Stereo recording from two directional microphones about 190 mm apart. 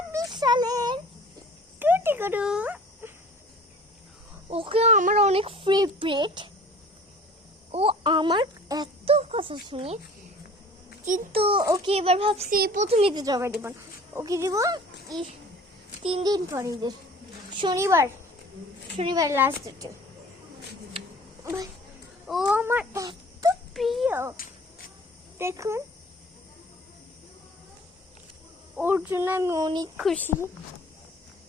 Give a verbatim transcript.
বিশ সালের কিউটি গরু। ওকে আমার অনেক ফেভারিট, ও আমার এত কথা শুনে, কিন্তু ওকে এবার ভাবছি প্রথমেই তো জবাই দিব না, ওকে দিব তিন দিন পরে, ঈদের শনিবার, শনিবার লাস্ট ডেটে। ও আমার এত প্রিয়, দেখুন ওর জন্য আমি অনেক খুশি।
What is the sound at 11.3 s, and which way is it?
A child's voice, 30° right (ahead or behind).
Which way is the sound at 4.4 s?
30° right (ahead or behind).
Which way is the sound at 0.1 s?
20° right (ahead or behind).